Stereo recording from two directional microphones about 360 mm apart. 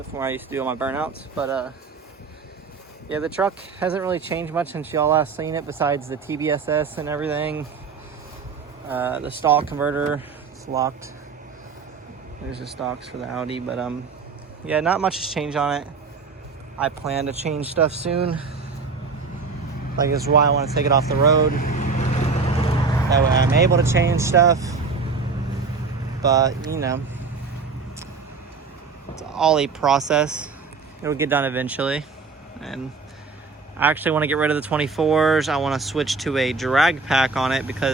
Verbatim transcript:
Where I used to do all my burnouts, but uh yeah, the truck hasn't really changed much since y'all last seen it, besides the T B S S and everything. Uh the stall converter, it's locked. There's the stalks for the Audi, but um yeah, not much has changed on it. I plan to change stuff soon. Like, this is why I want to take it off the road, that way I'm able to change stuff. But you know, it's all a process. It'll get done eventually. And I actually want to get rid of the twenty-fours. I want to switch to a drag pack on it because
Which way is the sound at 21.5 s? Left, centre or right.
Left.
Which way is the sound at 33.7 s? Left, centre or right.
Centre.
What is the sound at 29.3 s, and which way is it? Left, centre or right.
Speech, centre.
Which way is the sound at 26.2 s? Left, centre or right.
Centre.